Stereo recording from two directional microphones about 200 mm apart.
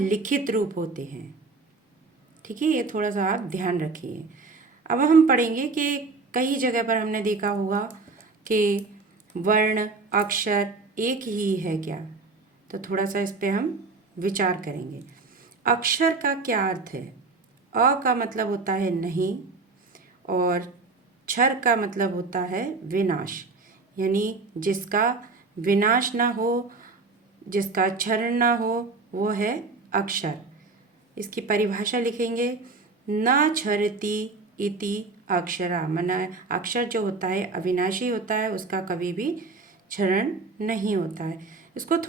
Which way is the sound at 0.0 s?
40° right (ahead or behind).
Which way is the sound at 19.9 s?
45° right (ahead or behind).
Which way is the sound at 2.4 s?
40° right (ahead or behind).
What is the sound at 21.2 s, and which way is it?
Speech, 45° right (ahead or behind).